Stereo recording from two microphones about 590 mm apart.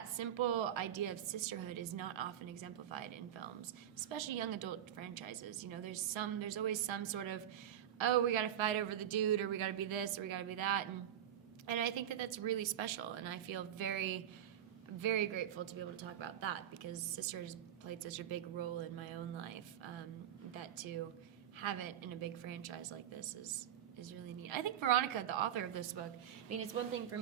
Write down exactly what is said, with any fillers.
That simple idea of sisterhood is not often exemplified in films, especially young adult franchises. You know, there's some, there's always some sort of, oh, we got to fight over the dude, or we got to be this, or we got to be that, and and I think that that's really special, and I feel very, very grateful to be able to talk about that, because sisterhood has played such a big role in my own life, um, that to have it in a big franchise like this is is really neat. I think Veronica, the author of this book, I mean, it's one thing for me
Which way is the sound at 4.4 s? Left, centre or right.
Right.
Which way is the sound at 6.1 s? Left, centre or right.
Right.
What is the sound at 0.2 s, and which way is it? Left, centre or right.
A woman's voice, right.